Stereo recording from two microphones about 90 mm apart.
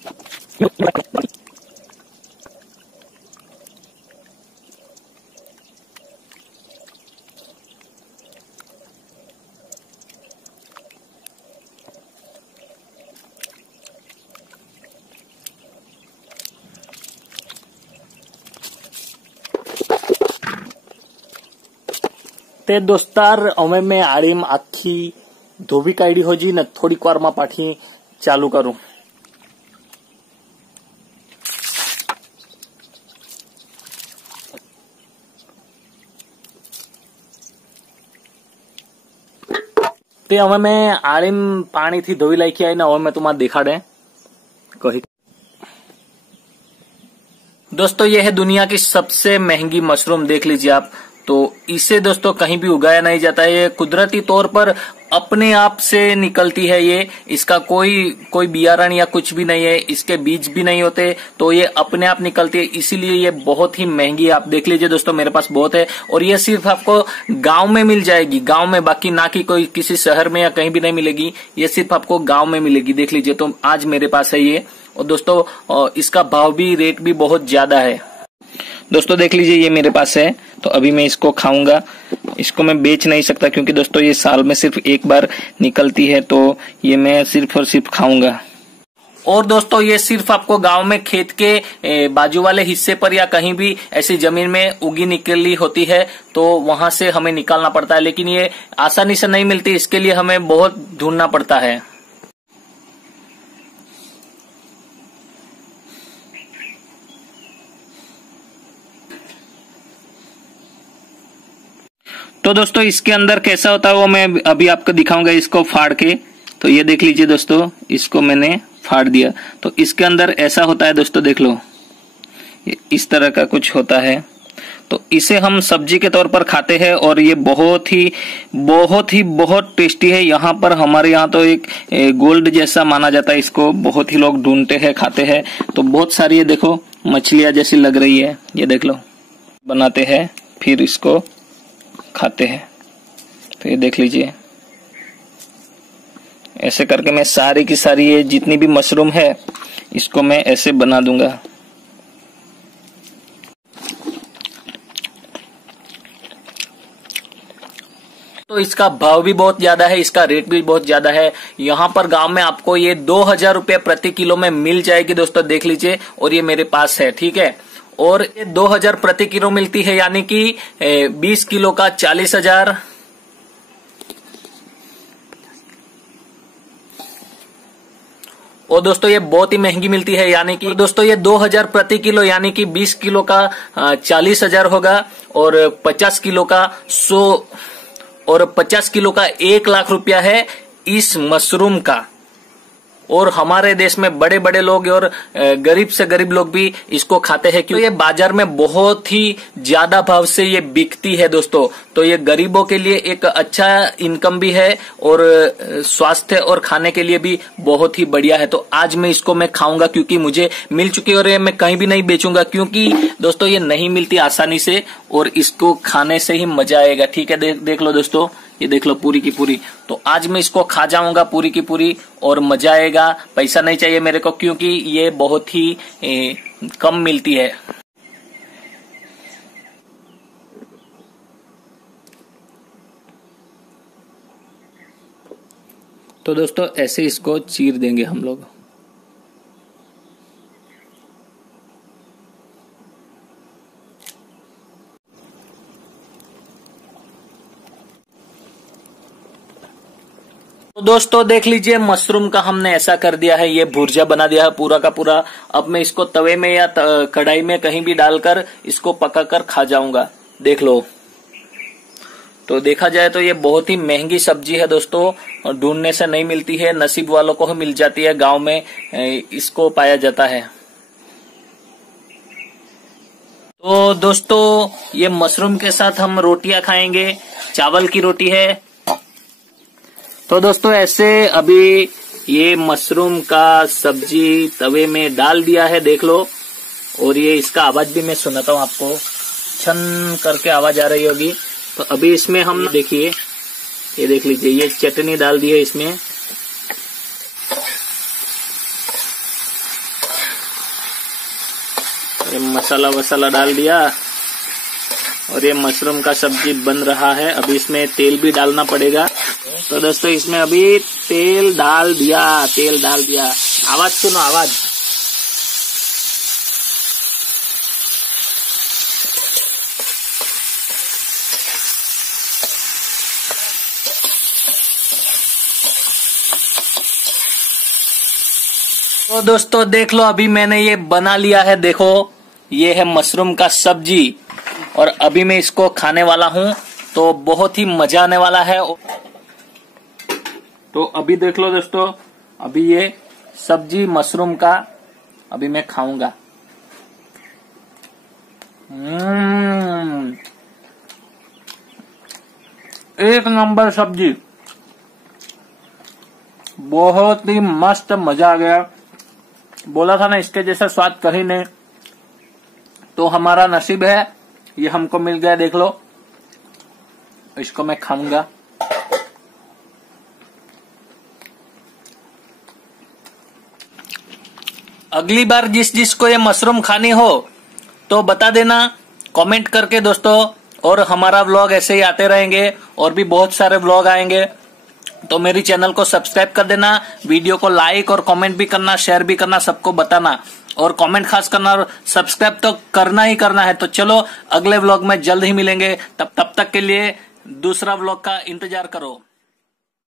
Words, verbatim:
ते दोस्तार अमे मैं आड़ीम आखी धोबी काढ़ी होजी ने थोड़ीक वार में पाठी चालू करूं। ते अमे मैं आड़ीम पानी थी धोई लायकी आई ने अमे मैं तुम्हारे दिखाड़े कही। दोस्तों ये है दुनिया की सबसे महंगी मशरूम, देख लीजिए आप। तो इसे दोस्तों कहीं भी उगाया नहीं जाता है, ये कुदरती तौर पर अपने आप से निकलती है। ये इसका कोई कोई बियारण या कुछ भी नहीं है, इसके बीज भी नहीं होते, तो ये अपने आप निकलती है। इसीलिए ये बहुत ही महंगी है। आप देख लीजिए दोस्तों मेरे पास बहुत है, और ये सिर्फ आपको गांव में मिल जाएगी, गांव में, बाकी ना कि कोई किसी शहर में या कहीं भी नहीं मिलेगी। ये सिर्फ आपको गांव में मिलेगी। देख लीजिए, तो आज मेरे पास है ये। और दोस्तों इसका भाव भी, रेट भी बहुत ज्यादा है। दोस्तों देख लीजिए ये मेरे पास है, तो अभी मैं इसको खाऊंगा। इसको मैं बेच नहीं सकता क्योंकि दोस्तों ये साल में सिर्फ एक बार निकलती है, तो ये मैं सिर्फ और सिर्फ खाऊंगा। और दोस्तों ये सिर्फ आपको गांव में खेत के बाजू वाले हिस्से पर या कहीं भी ऐसी जमीन में उगी निकली होती है, तो वहां से हमें निकालना पड़ता है, लेकिन ये आसानी से नहीं मिलती। इसके लिए हमें बहुत ढूंढना पड़ता है। तो दोस्तों इसके अंदर कैसा होता है वो मैं अभी आपको दिखाऊंगा, इसको फाड़ के। तो ये देख लीजिए दोस्तों, इसको मैंने फाड़ दिया, तो इसके अंदर ऐसा होता है दोस्तों, देख लो इस तरह का कुछ होता है। तो इसे हम सब्जी के तौर पर खाते हैं, और ये बहुत ही बहुत ही बहुत टेस्टी है। यहाँ पर हमारे यहाँ तो एक गोल्ड जैसा माना जाता है इसको, बहुत ही लोग ढूंढते हैं, खाते हैं। तो बहुत सारी ये देखो मछलियां जैसी लग रही है, ये देख लो, बनाते हैं फिर इसको खाते हैं। तो ये देख लीजिए, ऐसे करके मैं सारी की सारी ये जितनी भी मशरूम है इसको मैं ऐसे बना दूंगा। तो इसका भाव भी बहुत ज्यादा है, इसका रेट भी बहुत ज्यादा है। यहाँ पर गांव में आपको ये दो हजार रुपये प्रति किलो में मिल जाएगी दोस्तों, देख लीजिए। और ये मेरे पास है, ठीक है। और ये दो हजार प्रति किलो मिलती है, यानी कि बीस किलो का चालीस हजार। और दोस्तों ये बहुत ही महंगी मिलती है, यानी कि दोस्तों ये दो हजार प्रति किलो, यानी कि बीस किलो का चालीस हजार होगा, और पचास किलो का सौ, और पचास किलो का एक लाख रुपया है इस मशरूम का। और हमारे देश में बड़े बड़े लोग और गरीब से गरीब लोग भी इसको खाते हैं, क्योंकि ये बाजार में बहुत ही ज्यादा भाव से ये बिकती है दोस्तों। तो ये गरीबों के लिए एक अच्छा इनकम भी है, और स्वास्थ्य और खाने के लिए भी बहुत ही बढ़िया है। तो आज मैं इसको मैं खाऊंगा क्योंकि मुझे मिल चुकी है, और ये मैं कहीं भी नहीं बेचूंगा क्योंकि दोस्तों ये नहीं मिलती आसानी से, और इसको खाने से ही मजा आएगा, ठीक है। देख, देख लो दोस्तों, ये देख लो पूरी की पूरी। तो आज मैं इसको खा जाऊंगा पूरी की पूरी और मजा आएगा। पैसा नहीं चाहिए मेरे को, क्योंकि ये बहुत ही ए, कम मिलती है। तो दोस्तों ऐसे इसको चीर देंगे हम लोग। तो दोस्तों देख लीजिए, मशरूम का हमने ऐसा कर दिया है, ये भुर्जा बना दिया है पूरा का पूरा। अब मैं इसको तवे में या कढ़ाई में कहीं भी डालकर इसको पकाकर खा जाऊंगा। देख लो। तो देखा जाए तो ये बहुत ही महंगी सब्जी है दोस्तों, ढूंढने से नहीं मिलती है, नसीब वालों को ही मिल जाती है, गांव में इसको पाया जाता है। तो दोस्तों ये मशरूम के साथ हम रोटियां खाएंगे, चावल की रोटी है। तो दोस्तों ऐसे अभी ये मशरूम का सब्जी तवे में डाल दिया है, देख लो। और ये इसका आवाज भी मैं सुनाता हूँ आपको, छन करके आवाज आ रही होगी। तो अभी इसमें हम देखिए, ये देख लीजिए, ये चटनी डाल दी है इसमें। ये मसाला वसाला डाल दिया और ये मशरूम का सब्जी बन रहा है। अभी इसमें तेल भी डालना पड़ेगा। तो दोस्तों इसमें अभी तेल डाल दिया, तेल डाल दिया। आवाज सुनो, आवाज। तो दोस्तों देख लो, अभी मैंने ये बना लिया है। देखो ये है मशरूम का सब्जी और अभी मैं इसको खाने वाला हूँ। तो बहुत ही मजा आने वाला है। तो अभी देख लो दोस्तों, अभी ये सब्जी मशरूम का अभी मैं खाऊंगा। हम्म, एक नंबर सब्जी, बहुत ही मस्त, मजा आ गया। बोला था ना इसके जैसा स्वाद कहीं नहीं। तो हमारा नसीब है, ये हमको मिल गया। देख लो, इसको मैं खाऊंगा। अगली बार जिस जिसको ये मशरूम खानी हो तो बता देना कमेंट करके दोस्तों। और हमारा व्लॉग ऐसे ही आते रहेंगे और भी बहुत सारे व्लॉग आएंगे। तो मेरी चैनल को सब्सक्राइब कर देना, वीडियो को लाइक और कमेंट भी करना, शेयर भी करना, सबको बताना और कमेंट खास करना और सब्सक्राइब तो करना ही करना है। तो चलो अगले व्लॉग में जल्द ही मिलेंगे। तब तब तक के लिए दूसरा व्लॉग का इंतजार करो।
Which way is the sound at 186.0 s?
Centre (ahead or behind).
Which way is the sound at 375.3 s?
5° left (ahead or behind).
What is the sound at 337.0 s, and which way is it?
Speech, 15° left (ahead or behind).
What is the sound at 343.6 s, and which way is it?
Speech, 45° right (ahead or behind).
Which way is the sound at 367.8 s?
30° right (ahead or behind).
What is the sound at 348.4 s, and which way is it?
Cattle, 40° right (ahead or behind).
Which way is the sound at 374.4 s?
Centre (ahead or behind).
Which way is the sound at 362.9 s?
25° right (ahead or behind).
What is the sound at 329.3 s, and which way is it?
Speech, centre (ahead or behind).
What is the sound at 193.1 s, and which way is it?
A man's voice, centre (ahead or behind).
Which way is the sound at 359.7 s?
20° right (ahead or behind).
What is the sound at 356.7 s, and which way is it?
A man's voice, 35° right (ahead or behind).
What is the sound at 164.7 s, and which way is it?
Speech, centre (ahead or behind).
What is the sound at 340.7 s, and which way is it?
Speech, 30° right (ahead or behind).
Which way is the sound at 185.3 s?
15° right (ahead or behind).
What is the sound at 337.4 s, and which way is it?
Speech, 5° left (ahead or behind).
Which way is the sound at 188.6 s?
Centre (ahead or behind).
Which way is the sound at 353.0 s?
30° right (ahead or behind).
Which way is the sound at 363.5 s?
35° right (ahead or behind).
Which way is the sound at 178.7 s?
Centre (ahead or behind).